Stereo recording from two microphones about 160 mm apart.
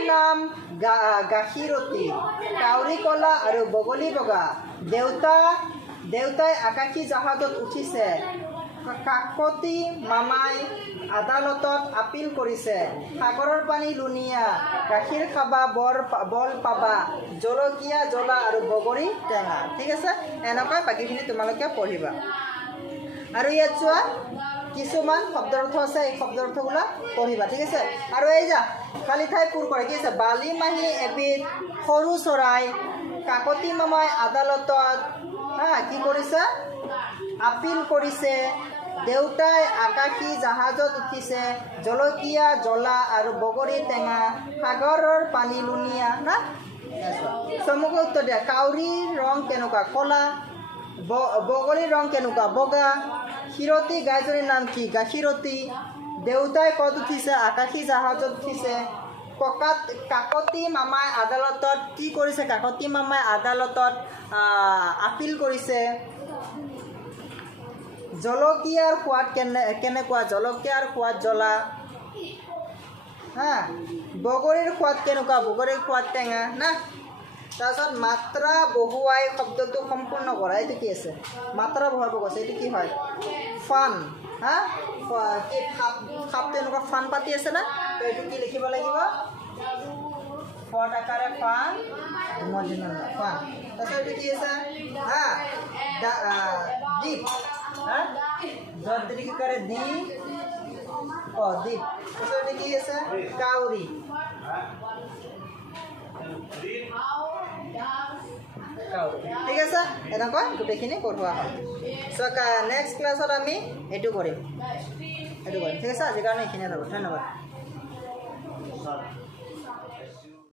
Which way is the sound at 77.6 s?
20° left (ahead or behind).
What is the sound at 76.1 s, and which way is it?
A man's voice, 10° left (ahead or behind).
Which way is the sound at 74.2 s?
20° left (ahead or behind).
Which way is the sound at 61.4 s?
15° left (ahead or behind).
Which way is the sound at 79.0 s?
10° left (ahead or behind).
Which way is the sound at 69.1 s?
20° left (ahead or behind).